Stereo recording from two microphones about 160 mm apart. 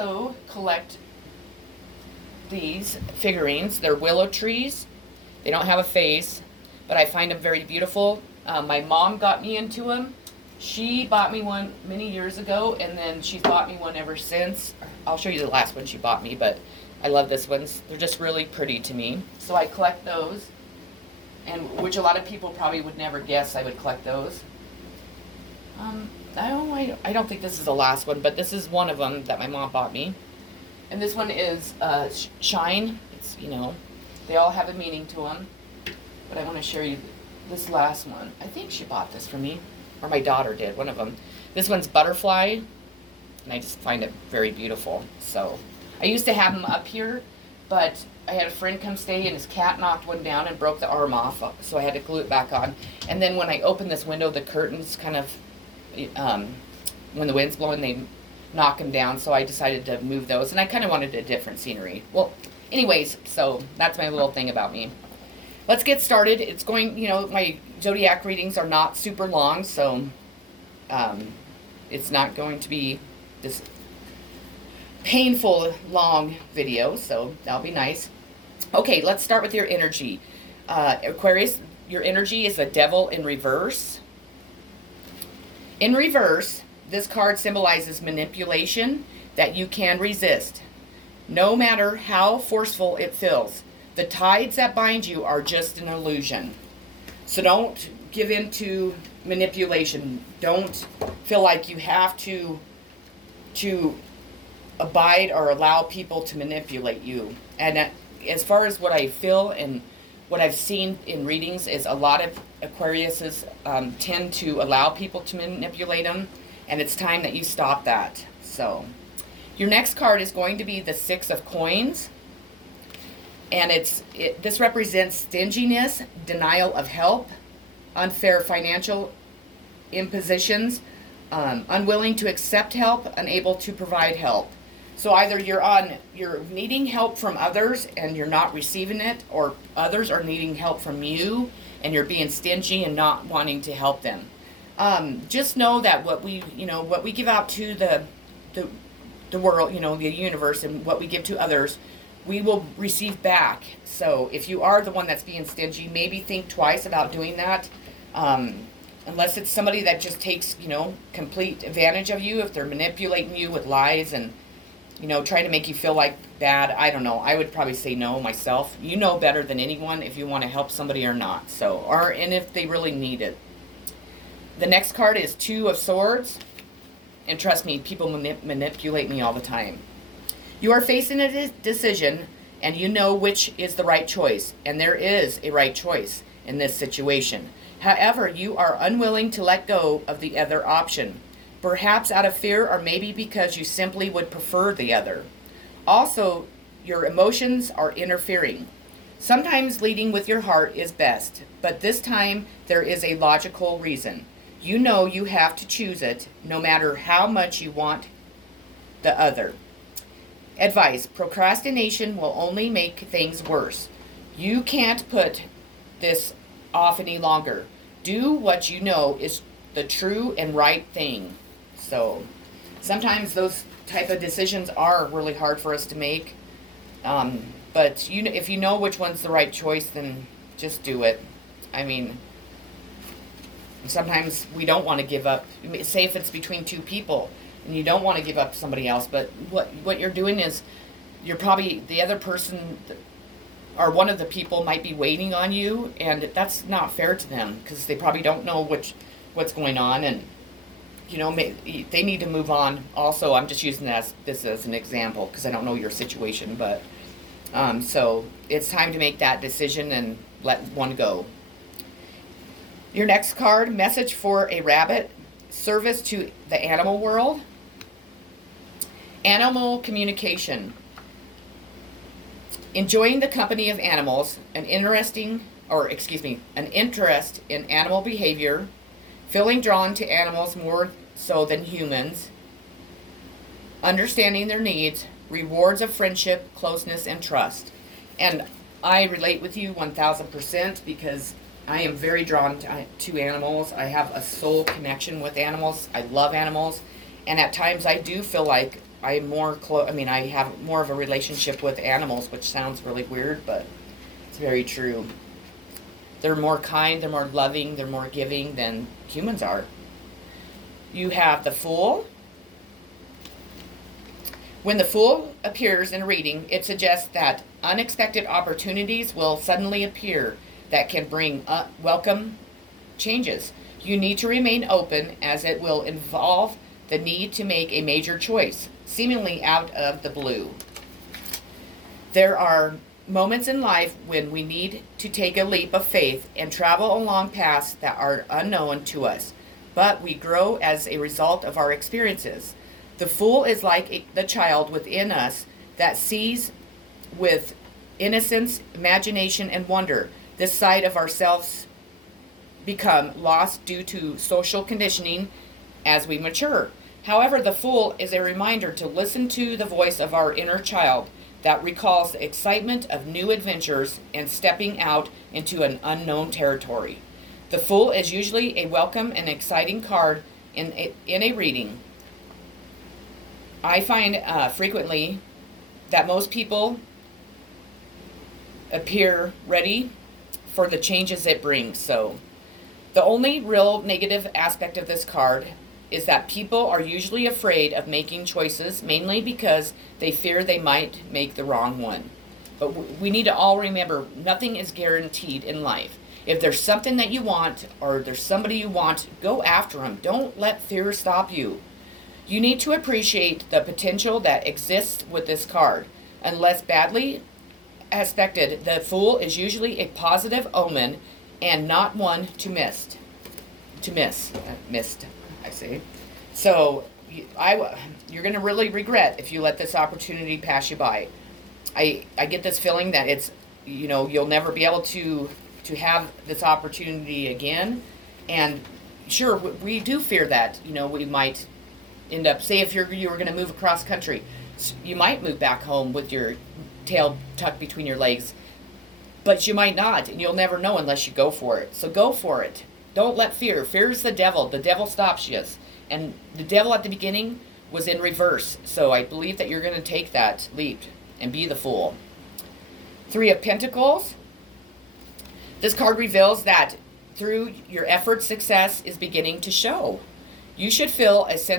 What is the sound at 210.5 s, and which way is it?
A woman's voice, 60° right (ahead or behind).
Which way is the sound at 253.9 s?
55° right (ahead or behind).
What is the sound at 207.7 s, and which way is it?
A woman's voice, 55° right (ahead or behind).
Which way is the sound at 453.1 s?
50° right (ahead or behind).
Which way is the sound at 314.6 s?
55° right (ahead or behind).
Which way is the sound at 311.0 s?
50° right (ahead or behind).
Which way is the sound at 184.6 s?
55° right (ahead or behind).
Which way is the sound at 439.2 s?
50° right (ahead or behind).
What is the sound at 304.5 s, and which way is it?
Speech, 60° right (ahead or behind).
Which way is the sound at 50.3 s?
50° right (ahead or behind).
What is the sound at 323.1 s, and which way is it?
Speech, 50° right (ahead or behind).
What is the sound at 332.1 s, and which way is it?
A woman's voice, 55° right (ahead or behind).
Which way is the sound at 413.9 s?
55° right (ahead or behind).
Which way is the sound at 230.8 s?
50° right (ahead or behind).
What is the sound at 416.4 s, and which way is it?
Speech, 60° right (ahead or behind).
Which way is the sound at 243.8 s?
55° right (ahead or behind).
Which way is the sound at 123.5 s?
50° right (ahead or behind).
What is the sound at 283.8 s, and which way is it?
Speech, 55° right (ahead or behind).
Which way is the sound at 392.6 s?
45° right (ahead or behind).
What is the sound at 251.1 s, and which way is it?
Speech, 50° right (ahead or behind).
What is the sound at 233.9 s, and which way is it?
Speech, 55° right (ahead or behind).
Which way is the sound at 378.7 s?
45° right (ahead or behind).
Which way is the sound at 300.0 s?
50° right (ahead or behind).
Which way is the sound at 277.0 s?
55° right (ahead or behind).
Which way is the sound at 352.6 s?
55° right (ahead or behind).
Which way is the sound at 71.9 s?
50° right (ahead or behind).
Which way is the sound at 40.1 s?
50° right (ahead or behind).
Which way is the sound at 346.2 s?
60° right (ahead or behind).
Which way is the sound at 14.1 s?
50° right (ahead or behind).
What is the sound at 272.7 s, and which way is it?
Speech, 55° right (ahead or behind).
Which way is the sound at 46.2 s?
50° right (ahead or behind).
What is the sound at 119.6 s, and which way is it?
A woman's voice, 55° right (ahead or behind).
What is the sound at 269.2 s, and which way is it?
Speech, 45° right (ahead or behind).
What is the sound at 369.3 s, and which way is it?
A woman's voice, 45° right (ahead or behind).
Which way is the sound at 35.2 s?
35° right (ahead or behind).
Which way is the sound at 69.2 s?
50° right (ahead or behind).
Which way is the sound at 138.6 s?
55° right (ahead or behind).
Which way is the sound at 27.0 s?
50° right (ahead or behind).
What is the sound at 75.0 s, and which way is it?
Speech, 60° right (ahead or behind).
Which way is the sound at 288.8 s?
45° right (ahead or behind).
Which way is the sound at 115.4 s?
45° right (ahead or behind).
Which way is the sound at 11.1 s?
40° right (ahead or behind).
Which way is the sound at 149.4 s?
55° right (ahead or behind).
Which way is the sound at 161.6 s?
50° right (ahead or behind).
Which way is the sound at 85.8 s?
50° right (ahead or behind).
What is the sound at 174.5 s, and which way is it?
Speech, 50° right (ahead or behind).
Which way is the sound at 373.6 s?
50° right (ahead or behind).